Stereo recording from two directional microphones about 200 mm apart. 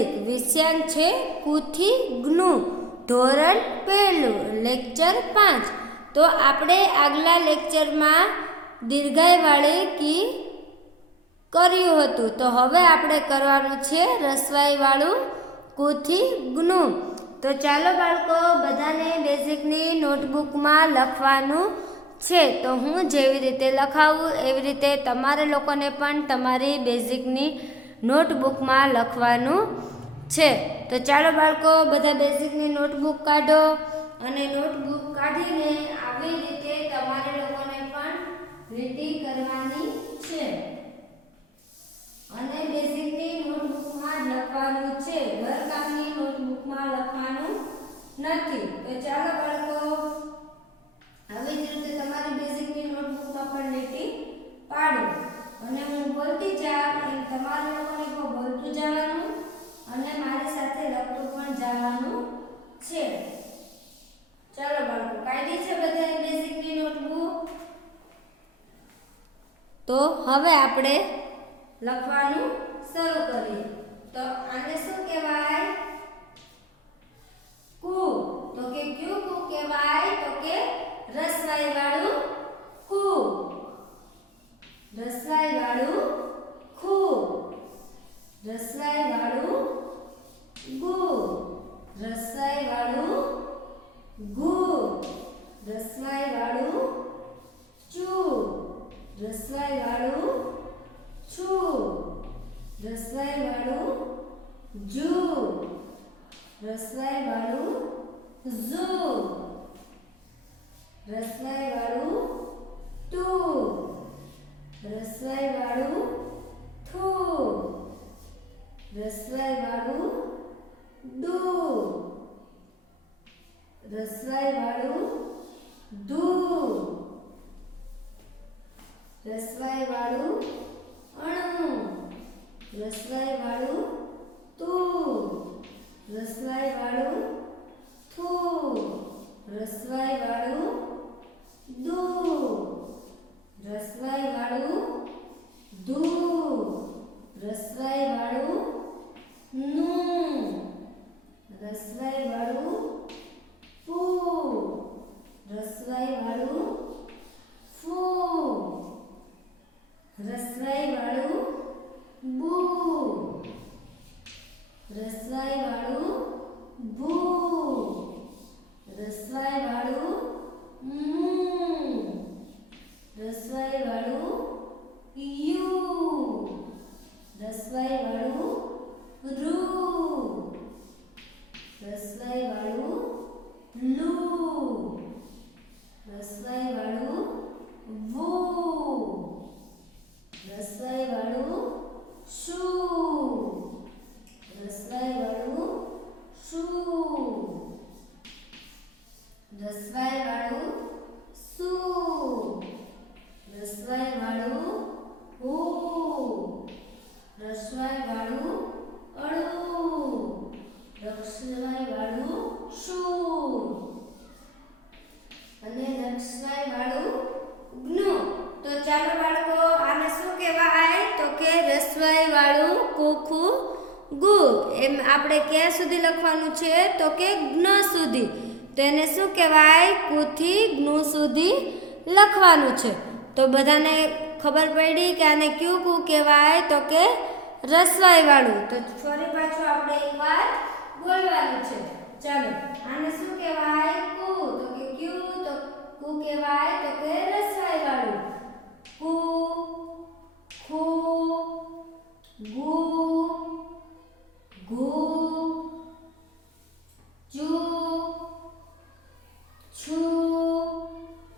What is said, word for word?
વિષયાંક છે કુથી જ્ઞુ, ધોરણ પહેલું, લેક્ચર પાંચ. તો આપણે આગલા લેક્ચરમાં દીર્ઘાઈવાળી કી કર્યું હતું, તો હવે આપણે કરવાનું છે રસવાઈવાળું કુથી જ્ઞુ. તો ચાલો બાળકો, બધાને બેઝિકની નોટબુકમાં લખવાનું છે. તો હું જેવી રીતે લખાવું એવી રીતે તમારે લોકોને પણ તમારી બેઝિકની નોટબુકમાં લખવાનું છે. તો ચાલો બાળકો, બધા બેઝિકની નોટબુક કાઢો અને નોટબુક કાઢીને આવી રીતે તમારે લોકોને પણ રીડિંગ કરવાની છે અને બેઝિકની નોટબુકમાં લખવાનું છે, ઘરકામની નોટબુકમાં લખવાનું નથી. તો ચાલો બાળકો, આવી જ રીતે તમારી બેઝિકની નોટબુકમાં પણ લીટી પાડો અને હું બોલતી જાઉં એમ તમારે લોકોને પણ બોલતું જવાનું અને મારી સાથે લખતું પણ જવાનું છે. ચાલો બાળકો, કાઢી છે બધાએ બેઝિકની નોટબુક? તો હવે આપણે લખવાનું શરૂ કરીએ. તો આને શું કહેવાય? કુ. તો કે ક્યું કુ કહેવાય? તો કે રસવાઈ વાળું કુ, રસવાઈ વાળું ખુ, રસવાઈ વાળું ગુ, રસવાઈ વાળું ગુ, રસવાઈ વાળું ચુ, રસવાઈ વાળું છુ, રસવાઈ વાળું જુ, રસવાઈ વાળું ઝુ, રસવાઈ વાળું ટુ, રસવાઈ વાળું થુ, રસવાઈ વાળું ડુ, રસવાઈ વાળું ધુ, રસવાઈ વાળું અણુ, રસવાઈ વાળું તુ, રસવાઈ વાળું થુ, રસવાઈ વાળું દુ, રસવાઈ વાળું ધુ, રસવાઈ વાળું નું, રસવાઈ વાળું પુ, રસવાઈ વાળું ફુ, રસવાઈ વાળું બુ, રસવાઈ વાળું ભુ, રસવાઈ વાળું મુ, રસવાઈ વાળું યુ, રસવાઈ વાળું રૂ, રસવાઈ વાળું લુ, રસવાઈ વાળું વુ, રસવાઈ વાળું શુ, રસવાઈ વાળું શુ, રસવાઈ વાળું સુ, રસવાઈ વાળું હુ, રસવાઈ વાળું અળુ, રસવાઈ વાળું શુ અને રસવાઈ વાળું જ્ઞુ. તો ચાલો બાળકો, આને શું કહેવાય? તો કે રસવાઈ વાળું કુખુ ગુ. એમ આપણે ક્યાં સુધી લખવાનું છે? તો કે જ્ઞ સુધી. તો એને શું કહેવાય? કુથી જ્ઞુ સુધી લખવાનું છે. તો બધાને ખબર પડી કે આને ક્યું કુ કહેવાય? તો કે રસવાઈ વાળું. તો ફરી પાછું આપણે એકવાર બોલવાનું છે. ચાલો, આને શું કહેવાય? કુ. તો કે ક્યું? તો કુ કહેવાય તો કે રસવાઈ વાળું. કુ, ખુ, ગુ, ઘુ, ચુ, છુ,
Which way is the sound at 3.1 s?
10° right (ahead or behind).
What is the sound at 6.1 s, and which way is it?
A woman's voice, 25° right (ahead or behind).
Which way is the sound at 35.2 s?
60° right (ahead or behind).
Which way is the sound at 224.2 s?
40° right (ahead or behind).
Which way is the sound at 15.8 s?
20° right (ahead or behind).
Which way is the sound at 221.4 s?
55° right (ahead or behind).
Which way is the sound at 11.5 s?
20° right (ahead or behind).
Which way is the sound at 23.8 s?
Centre (ahead or behind).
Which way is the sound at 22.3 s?
10° right (ahead or behind).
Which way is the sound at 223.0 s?
40° right (ahead or behind).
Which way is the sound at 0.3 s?
20° right (ahead or behind).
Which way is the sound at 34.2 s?
35° right (ahead or behind).